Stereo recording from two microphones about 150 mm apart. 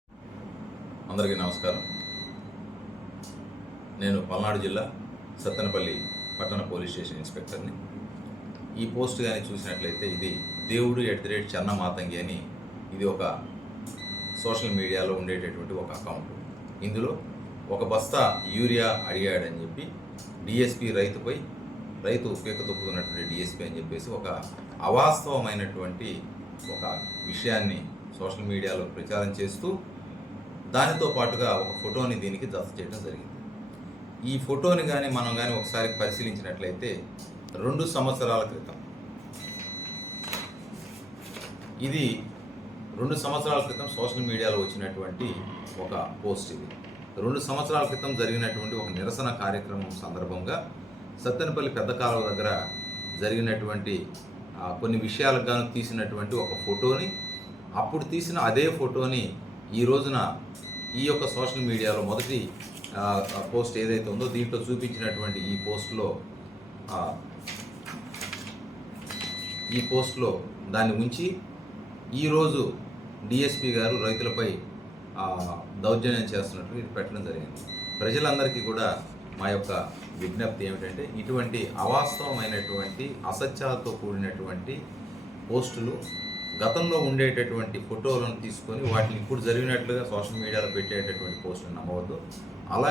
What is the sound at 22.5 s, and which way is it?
Speech, 20° right (ahead or behind).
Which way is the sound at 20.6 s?
Centre (ahead or behind).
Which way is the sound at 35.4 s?
20° right (ahead or behind).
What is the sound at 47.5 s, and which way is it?
A man's voice, centre (ahead or behind).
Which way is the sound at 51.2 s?
Centre (ahead or behind).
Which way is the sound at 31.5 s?
20° right (ahead or behind).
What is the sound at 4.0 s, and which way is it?
Speech, 5° left (ahead or behind).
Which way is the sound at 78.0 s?
Centre (ahead or behind).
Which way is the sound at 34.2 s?
Centre (ahead or behind).